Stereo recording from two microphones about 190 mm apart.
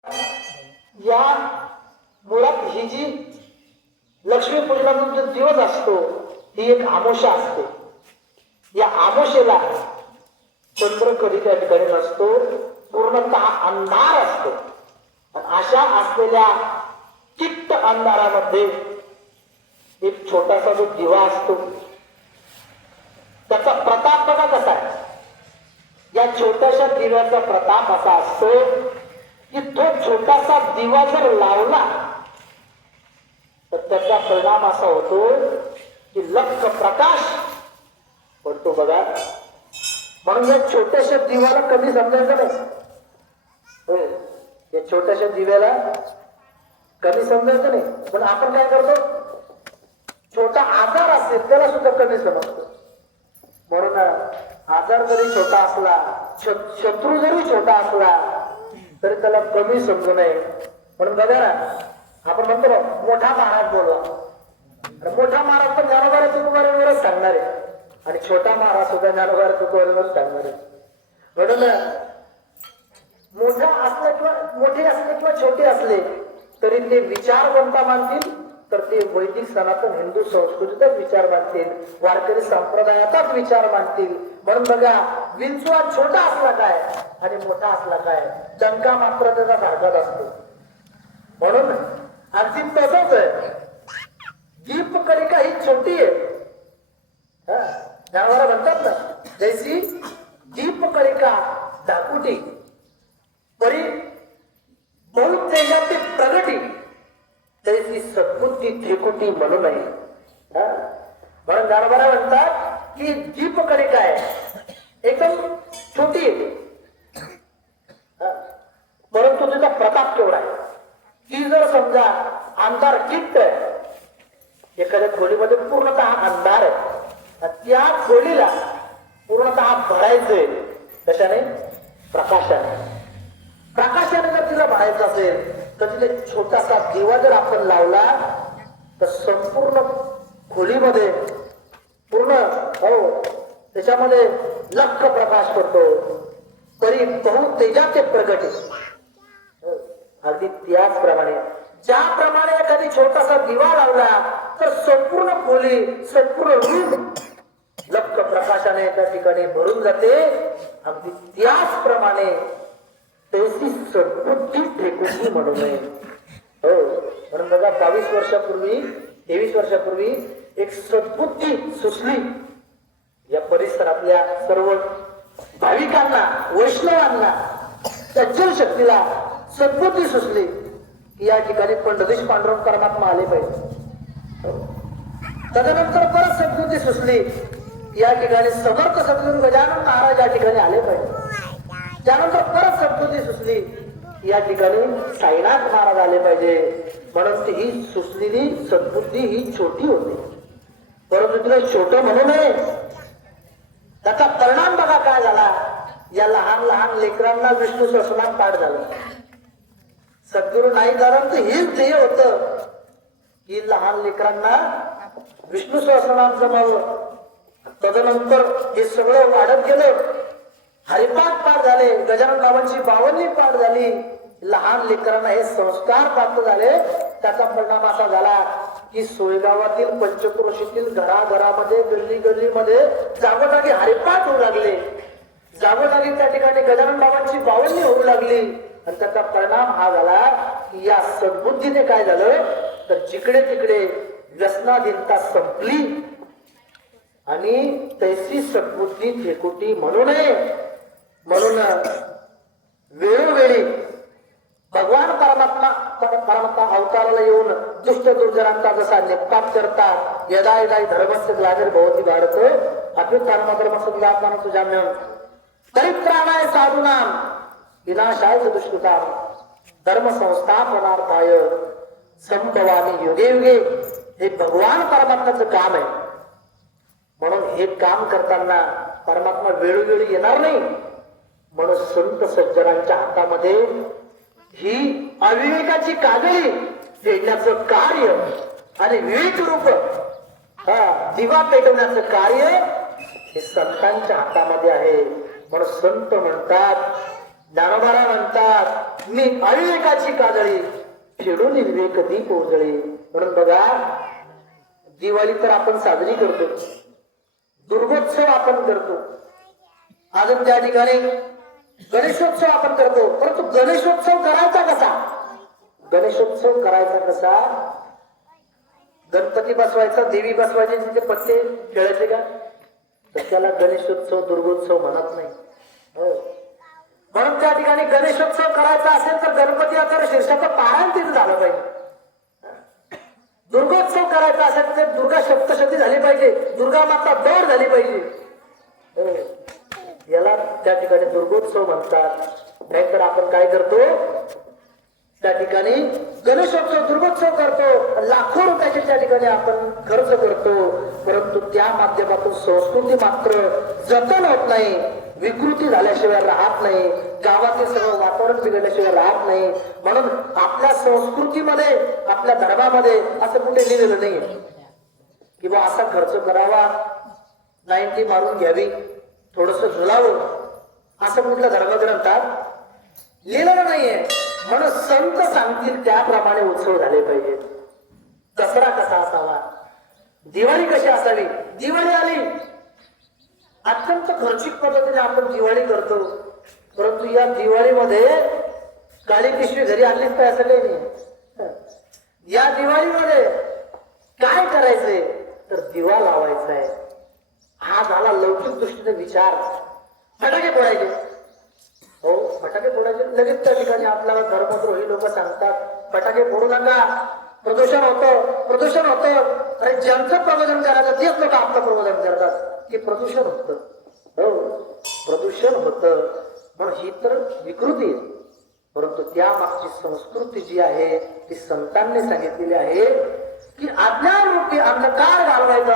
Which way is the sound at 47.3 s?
50° right (ahead or behind).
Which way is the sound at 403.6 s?
55° right (ahead or behind).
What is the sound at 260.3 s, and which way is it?
Speech, 50° right (ahead or behind).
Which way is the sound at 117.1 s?
65° left (ahead or behind).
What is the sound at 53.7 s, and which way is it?
Speech, 55° right (ahead or behind).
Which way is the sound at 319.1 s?
55° right (ahead or behind).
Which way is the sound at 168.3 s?
50° right (ahead or behind).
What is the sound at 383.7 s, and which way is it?
A man's voice, 45° right (ahead or behind).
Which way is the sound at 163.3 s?
50° right (ahead or behind).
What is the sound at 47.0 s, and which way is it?
A woman's voice, 50° right (ahead or behind).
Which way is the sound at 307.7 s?
55° right (ahead or behind).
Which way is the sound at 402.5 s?
55° right (ahead or behind).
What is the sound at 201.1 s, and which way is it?
A woman's voice, 50° right (ahead or behind).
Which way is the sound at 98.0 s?
50° right (ahead or behind).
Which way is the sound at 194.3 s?
45° right (ahead or behind).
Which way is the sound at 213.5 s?
55° right (ahead or behind).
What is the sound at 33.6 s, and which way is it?
Speech, 35° right (ahead or behind).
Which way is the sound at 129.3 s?
40° right (ahead or behind).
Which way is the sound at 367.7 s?
55° right (ahead or behind).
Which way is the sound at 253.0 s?
50° right (ahead or behind).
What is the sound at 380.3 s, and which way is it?
A man's voice, 45° right (ahead or behind).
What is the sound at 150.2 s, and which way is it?
A woman's voice, 50° right (ahead or behind).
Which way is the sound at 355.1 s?
55° right (ahead or behind).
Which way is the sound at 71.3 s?
50° right (ahead or behind).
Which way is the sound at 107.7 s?
50° right (ahead or behind).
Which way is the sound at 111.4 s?
50° right (ahead or behind).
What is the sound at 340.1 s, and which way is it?
A man's voice, 50° right (ahead or behind).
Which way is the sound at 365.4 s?
55° right (ahead or behind).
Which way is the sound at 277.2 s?
50° right (ahead or behind).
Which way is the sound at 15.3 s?
35° right (ahead or behind).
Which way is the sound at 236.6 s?
50° right (ahead or behind).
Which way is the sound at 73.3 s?
50° right (ahead or behind).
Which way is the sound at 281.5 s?
50° right (ahead or behind).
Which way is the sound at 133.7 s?
50° right (ahead or behind).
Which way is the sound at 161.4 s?
50° right (ahead or behind).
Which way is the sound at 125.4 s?
45° right (ahead or behind).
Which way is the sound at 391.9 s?
50° right (ahead or behind).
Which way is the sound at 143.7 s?
50° right (ahead or behind).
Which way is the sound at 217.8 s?
50° right (ahead or behind).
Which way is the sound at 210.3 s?
50° right (ahead or behind).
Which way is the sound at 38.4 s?
40° right (ahead or behind).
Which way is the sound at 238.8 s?
50° right (ahead or behind).